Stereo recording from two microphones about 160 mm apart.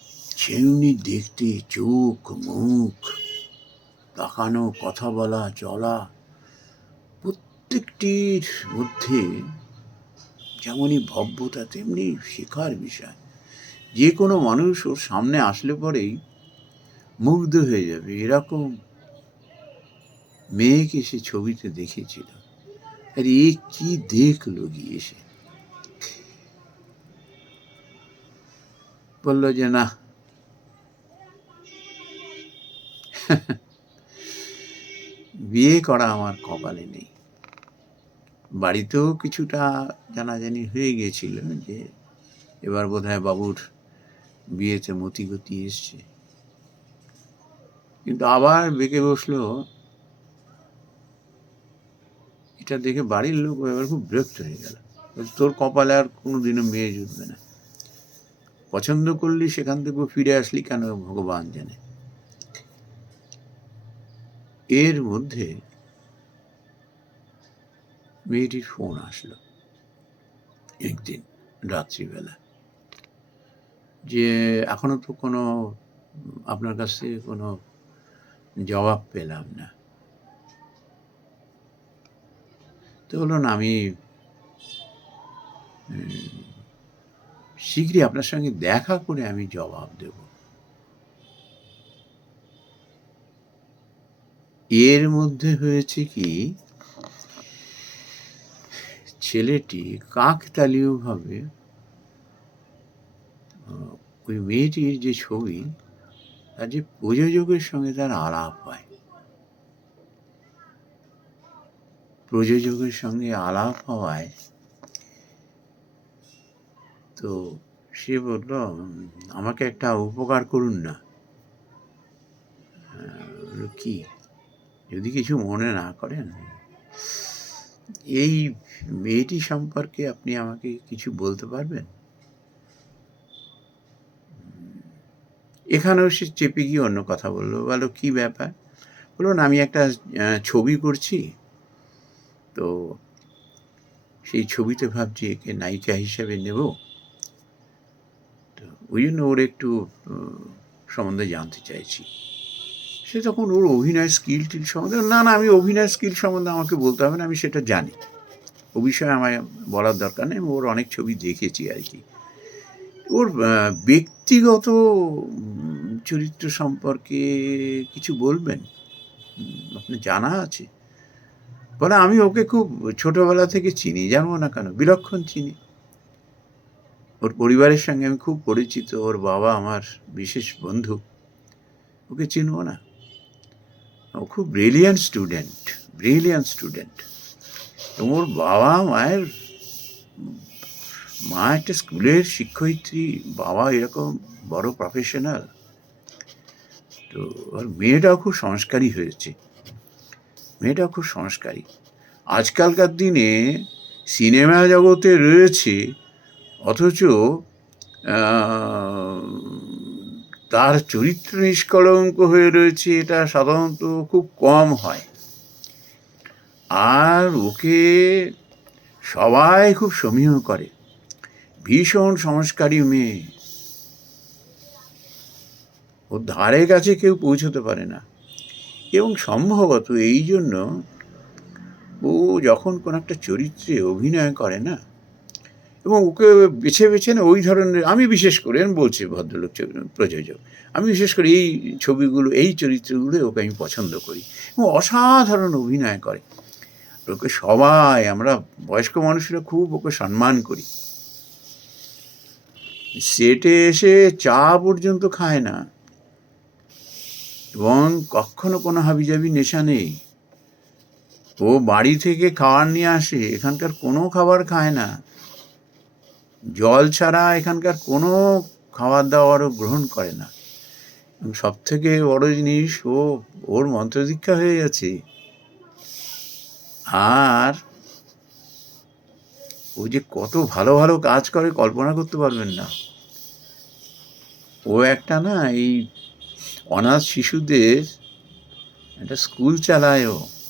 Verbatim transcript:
সেমনি দেখতে, চোখ, মুখ, তাকানো, কথা বলা, চলা, প্রত্যেকটির মধ্যে যেমনই ভব্যতা তেমনি শেখার বিষয়। যে কোনো মানুষ ওর সামনে আসলে পরেই মুগ্ধ হয়ে যাবে। এরকম মেয়েকে সে ছবিতে দেখেছিল, আর এ কি দেখলো গিয়ে সে। বলল যে না, বিয়ে করা আমার কপালে নেই। বাড়িতেও কিছুটা জানাজানি হয়ে গিয়েছিল যে এবার বোধহয় বাবুর বিয়েতে মতিগতি এসছে, কিন্তু আবার বেঁকে বসলো। এটা দেখে বাড়ির লোক এবার খুব বিরক্ত হয়ে গেল। তোর কপালে আর কোনোদিনও মেয়ে জুটবে না, পছন্দ করলি সেখান থেকে ফিরে আসলি কেন ভগবান জানে। এর মধ্যে মেয়েটির ফোন আসলো একদিন রাত্রিবেলা, যে এখনো তো কোনো আপনার কাছ থেকে কোনো জবাব পেলাম না। তো বললো না, আমি শীঘ্রই আপনার সঙ্গে দেখা করে আমি জবাব দেব। এর মধ্যে হয়েছে কি, ছেলেটি কাকতালীয় ভাবে ওই মেয়েটির যে ছবি, তার যে প্রযোজকের সঙ্গে তার আলাপ হয়, প্রযোজকের সঙ্গে আলাপ হওয়ায় তো সে বলল আমাকে একটা উপকার করুন না। কি, যদি কিছু মনে না করেন, এই মেয়েটি সম্পর্কে আপনি আমাকে কিছু বলতে পারবেন? এখানেও সে চেপে গিয়ে অন্য কথা বললো। বলো কি ব্যাপার? বলুন আমি একটা ছবি করছি, তো সেই ছবিতে ভাবছি একে নায়িকা হিসেবে নেব, তো ওই জন্য ওর একটু সম্বন্ধে জানতে চাইছি। সে তখন ওর অভিনয় স্কিল টিল সম্বন্ধে, না না আমি অভিনয় স্কিল সম্বন্ধে আমাকে বলতে হবে না, আমি সেটা জানি, ও বিষয়ে আমায় বলার দরকার নেই, ওর অনেক ছবি দেখেছি আর কি। ওর ব্যক্তিগত চরিত্র সম্পর্কে কিছু বলবেন, আপনার জানা আছে? বলে আমি ওকে খুব ছোটবেলা থেকে চিনি, জানবো না কেন, বিলক্ষণ চিনি। ওর পরিবারের সঙ্গে আমি খুব পরিচিত, ওর বাবা আমার বিশেষ বন্ধু, ওকে চিনব না? ও খুব ব্রিলিয়ান্ট স্টুডেন্ট, ব্রিলিয়ান্ট স্টুডেন্ট। ওর বাবা মায়ের, মা একটা স্কুলের শিক্ষয়িত্রী, বাবা এরকম বড় প্রফেশনাল। তো ওর মেয়েটাও খুব সংস্কারী হয়েছে, মেয়েটাও খুব সংস্কারী। আজকালকার দিনে সিনেমা জগতে রয়েছে, অথচ তার চরিত্র নিষ্কলঙ্ক হয়ে রয়েছে, এটা সাধারণত খুব কম হয়। আর ওকে সবাই খুব সমীহ করে, ভীষণ সংস্কারী মেয়ে, ওর ধারে কাছে কেউ পৌঁছতে পারে না। এবং সম্ভবত এই জন্য ও যখন কোনো একটা চরিত্রে অভিনয় করে না, এবং ওকে বেছে বেছে না ওই ধরনের, আমি বিশেষ করে বলছি ভদ্রলোক প্রযোজক, আমি বিশেষ করে এই ছবিগুলো, এই চরিত্রগুলো ওকে আমি পছন্দ করি, এবং অসাধারণ অভিনয় করে। ওকে সবাই, আমরা বয়স্ক মানুষরা খুব ওকে সম্মান করি। সেটে এসে চা পর্যন্ত খায় না, এবং কখনো কোনো হাবিজাবি নেশা নেই। ও বাড়ি থেকে খাবার নিয়ে আসে, এখানকার কোনো খাবার খায় না, জল ছাড়া এখানকার কোনো খাবার দাবারও গ্রহণ করে না। সব থেকে বড় জিনিস, ও ওর মন্ত্রদীক্ষা হয়ে গেছে। আর ও যে কত ভালো ভালো কাজ করে কল্পনা করতে পারবেন না। ও একটা না এই অনাথ শিশুদের একটা স্কুল চালায়, ও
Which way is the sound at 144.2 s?
20° left (ahead or behind).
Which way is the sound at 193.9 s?
10° left (ahead or behind).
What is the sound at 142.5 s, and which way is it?
Speech, 25° left (ahead or behind).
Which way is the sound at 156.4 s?
20° left (ahead or behind).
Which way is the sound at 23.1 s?
25° left (ahead or behind).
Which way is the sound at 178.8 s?
25° left (ahead or behind).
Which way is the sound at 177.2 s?
25° left (ahead or behind).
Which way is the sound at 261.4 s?
25° left (ahead or behind).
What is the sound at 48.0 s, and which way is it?
Speech, 25° left (ahead or behind).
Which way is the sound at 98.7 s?
20° left (ahead or behind).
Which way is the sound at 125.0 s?
25° left (ahead or behind).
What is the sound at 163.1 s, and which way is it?
Speech, 20° left (ahead or behind).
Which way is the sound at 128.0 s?
25° left (ahead or behind).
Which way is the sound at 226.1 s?
20° left (ahead or behind).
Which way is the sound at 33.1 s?
25° left (ahead or behind).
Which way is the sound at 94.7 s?
25° left (ahead or behind).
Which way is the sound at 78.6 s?
25° left (ahead or behind).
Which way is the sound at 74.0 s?
25° left (ahead or behind).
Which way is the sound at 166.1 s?
25° left (ahead or behind).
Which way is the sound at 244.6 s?
25° left (ahead or behind).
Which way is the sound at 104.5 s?
25° left (ahead or behind).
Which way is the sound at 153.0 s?
25° left (ahead or behind).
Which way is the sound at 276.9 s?
20° left (ahead or behind).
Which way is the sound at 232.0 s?
25° left (ahead or behind).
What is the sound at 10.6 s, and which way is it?
Speech, 25° left (ahead or behind).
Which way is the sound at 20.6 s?
25° left (ahead or behind).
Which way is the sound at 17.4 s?
25° left (ahead or behind).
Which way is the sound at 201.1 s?
20° left (ahead or behind).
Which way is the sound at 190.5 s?
15° left (ahead or behind).